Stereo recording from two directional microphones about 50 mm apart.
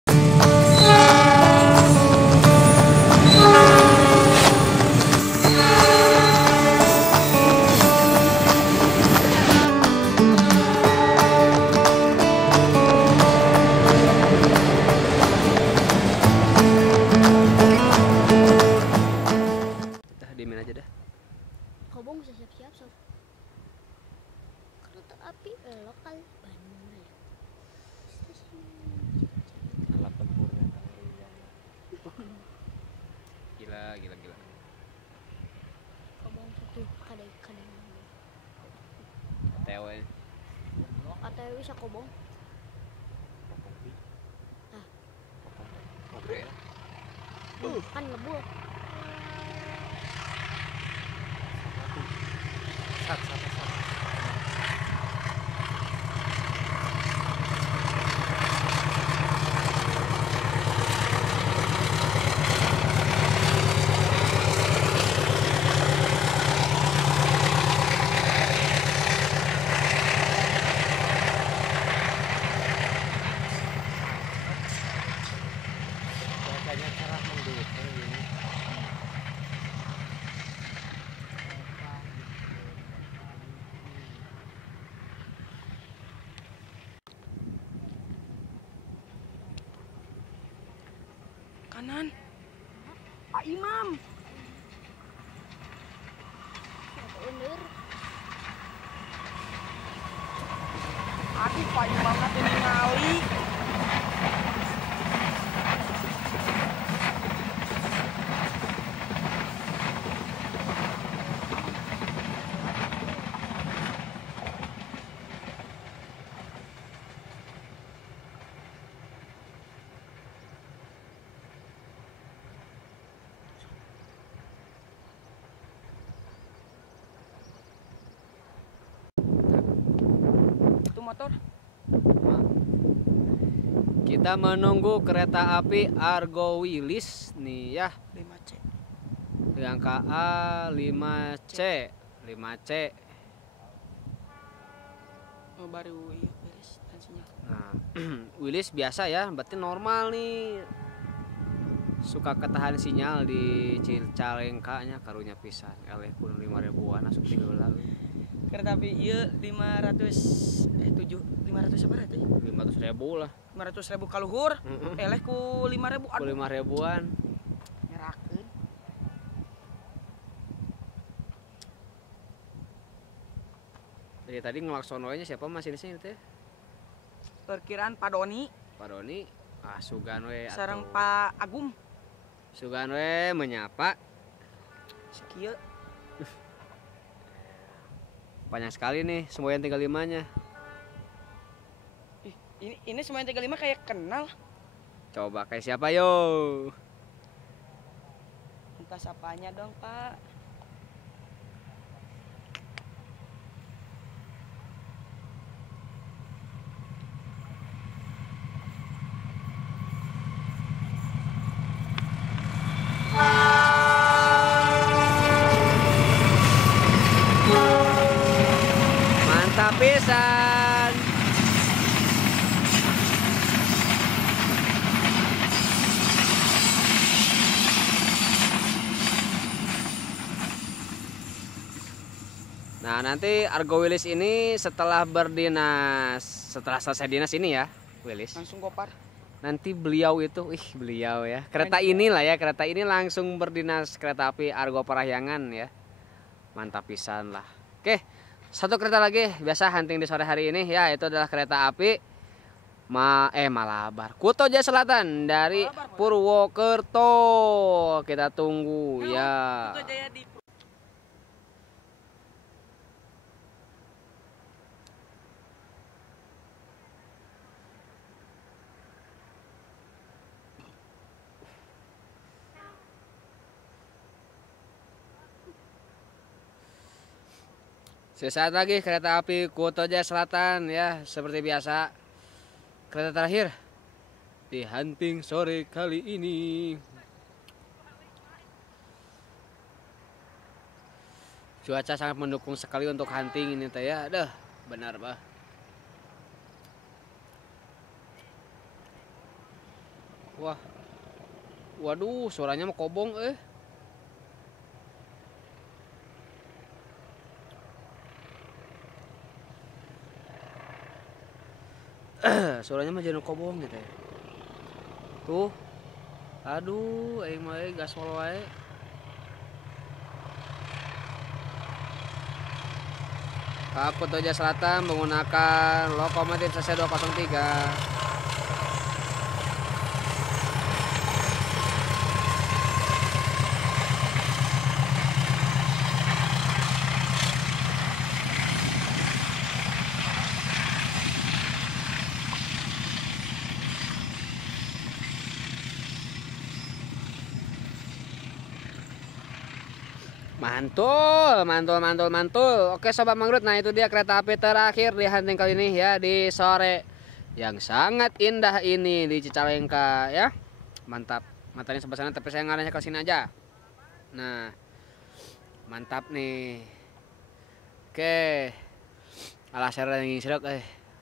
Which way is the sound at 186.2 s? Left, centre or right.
Centre.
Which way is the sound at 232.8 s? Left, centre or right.
Centre.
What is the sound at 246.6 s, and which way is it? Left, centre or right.
Speech, right.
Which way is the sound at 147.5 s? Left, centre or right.
Centre.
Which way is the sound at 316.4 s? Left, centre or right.
Centre.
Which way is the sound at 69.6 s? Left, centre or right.
Centre.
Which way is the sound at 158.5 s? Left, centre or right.
Centre.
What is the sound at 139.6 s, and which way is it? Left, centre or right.
Speech, centre.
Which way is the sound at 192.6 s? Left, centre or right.
Left.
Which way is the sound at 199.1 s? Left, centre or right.
Left.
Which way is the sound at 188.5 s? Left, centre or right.
Centre.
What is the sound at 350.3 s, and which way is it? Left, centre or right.
Speech, left.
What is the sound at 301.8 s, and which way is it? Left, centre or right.
Speech, centre.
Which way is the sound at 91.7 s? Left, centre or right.
Centre.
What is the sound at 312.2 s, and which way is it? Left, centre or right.
Vehicle, centre.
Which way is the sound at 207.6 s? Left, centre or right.
Centre.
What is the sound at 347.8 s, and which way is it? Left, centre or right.
Vehicle, centre.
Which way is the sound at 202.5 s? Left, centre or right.
Centre.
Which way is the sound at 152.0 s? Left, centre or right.
Centre.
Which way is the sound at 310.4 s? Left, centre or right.
Centre.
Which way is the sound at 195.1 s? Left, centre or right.
Centre.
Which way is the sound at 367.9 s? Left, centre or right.
Centre.